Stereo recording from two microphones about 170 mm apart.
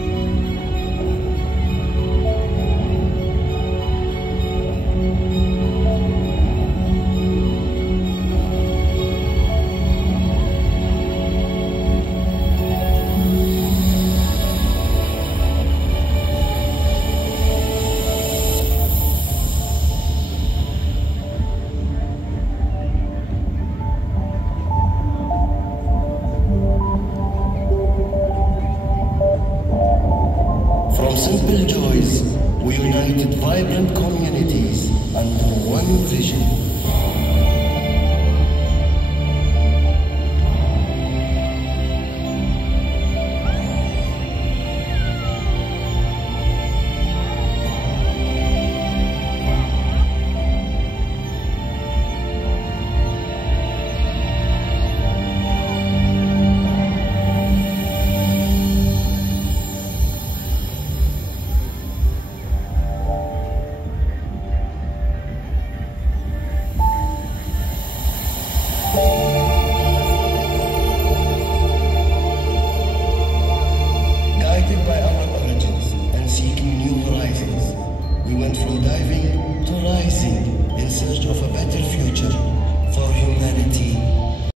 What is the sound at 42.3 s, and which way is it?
Music, 55° left (ahead or behind).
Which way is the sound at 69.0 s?
50° left (ahead or behind).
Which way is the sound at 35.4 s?
55° left (ahead or behind).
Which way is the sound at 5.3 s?
55° left (ahead or behind).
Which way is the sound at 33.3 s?
55° left (ahead or behind).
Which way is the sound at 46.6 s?
55° left (ahead or behind).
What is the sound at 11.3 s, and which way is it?
Music, 30° left (ahead or behind).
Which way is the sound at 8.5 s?
30° left (ahead or behind).